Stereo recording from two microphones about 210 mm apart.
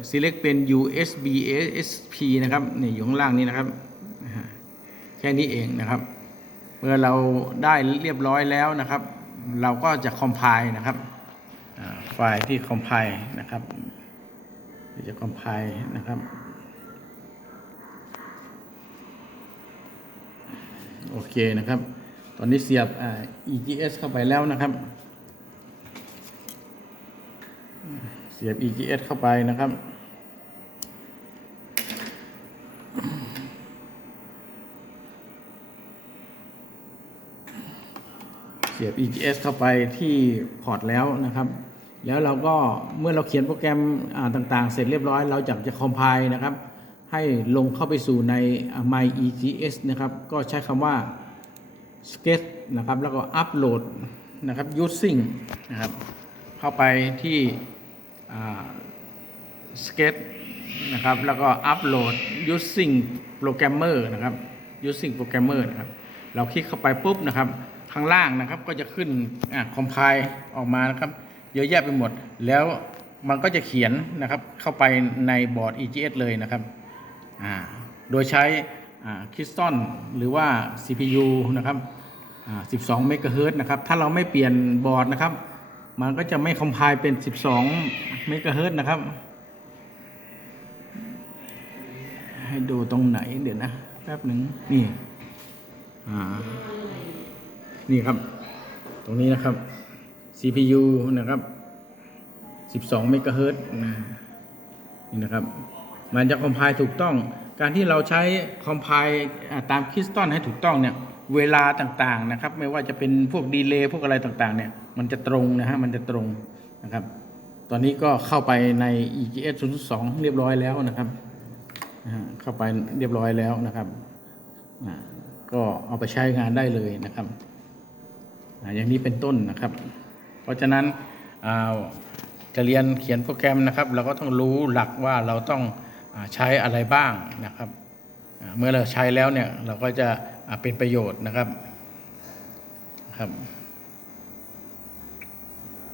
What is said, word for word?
select เป็น ยู เอส บี เอส พี นะครับนี่อยู่ข้างล่างนี้นะครับแค่นี้เองนะครับเมื่อเราได้เรียบร้อยแล้วนะครับเราก็จะ compile นะครับไฟล์ที่ compile นะครับจะ compile นะครับโอเคนะครับตอนนี้เสียบ อี จี เอส เข้าไปแล้วนะครับเสียบ อี จี เอส เข้าไปนะครับเสียบ อี จี เอส เข้าไปที่พอร์ตแล้วนะครับแล้วเราก็เมื่อเราเขียนโปรแกรมต่างๆเสร็จเรียบร้อยเราจะจะ compile นะครับให้ลงเข้าไปสู่ใน My อี จี เอส นะครับก็ใช้คำว่า sketch นะครับแล้วก็ upload นะครับ using นะครับเข้าไปที่ sketch นะครับแล้วก็ upload using programmer นะครับ using programmer นะครับเราคลิกเข้าไปปุ๊บนะครับข้างล่างนะครับก็จะขึ้น compile ออกมานะครับเยอะแยะไปหมดแล้วมันก็จะเขียนนะครับเข้าไปในบอร์ด อี จี เอส เลยนะครับโดยใช้คริสตัลหรือว่า ซี พี ยู นะครับสิบสองเมกะเฮิรตซ์นะครับถ้าเราไม่เปลี่ยนบอร์ดนะครับมันก็จะไม่คอมไพล์เป็นสิบสองเมกะเฮิรตซ์นะครับให้ดูตรงไหนเดี๋ยวนะแป๊บหนึ่งนี่นี่ครับตรงนี้นะครับ ซี พี ยู นะครับสิบสองเมกะเฮิรตซ์นี่นะครับมันจะคอมไพล์ถูกต้องการที่เราใช้คอมไพล์ตามคริสตัลให้ถูกต้องเนี่ยเวลาต่างๆนะครับไม่ว่าจะเป็นพวกดีเลย์พวกอะไรต่างๆเนี่ยมันจะตรงนะฮะมันจะตรงนะครับตอนนี้ก็เข้าไปใน อี จี เอส ศูนย์ สองเรียบร้อยแล้วนะครับเข้าไปเรียบร้อยแล้วนะครับก็เอาไปใช้งานได้เลยนะครับอย่างนี้เป็นต้นนะครับเพราะฉะนั้นจะเรียนเขียนโปรแกรมนะครับเราก็ต้องรู้หลักว่าเราต้องใช้อะไรบ้างนะครับเมื่อเราใช้แล้วเนี่ยเราก็จะเป็นประโยชน์นะครับครับ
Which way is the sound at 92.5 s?
10° right (ahead or behind).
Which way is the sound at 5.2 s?
Centre (ahead or behind).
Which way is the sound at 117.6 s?
Centre (ahead or behind).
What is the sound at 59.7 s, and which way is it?
A man's voice, 5° right (ahead or behind).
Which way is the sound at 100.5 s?
Centre (ahead or behind).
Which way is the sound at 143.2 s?
5° left (ahead or behind).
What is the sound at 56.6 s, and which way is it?
A man's voice, 5° right (ahead or behind).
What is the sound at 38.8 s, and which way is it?
Speech, 5° right (ahead or behind).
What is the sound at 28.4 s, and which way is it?
Speech, 5° left (ahead or behind).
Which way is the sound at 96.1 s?
Centre (ahead or behind).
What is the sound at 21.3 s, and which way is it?
Speech, 5° right (ahead or behind).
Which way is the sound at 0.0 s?
5° right (ahead or behind).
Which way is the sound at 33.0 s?
20° right (ahead or behind).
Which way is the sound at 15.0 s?
5° left (ahead or behind).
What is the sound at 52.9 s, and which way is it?
A man's voice, 20° left (ahead or behind).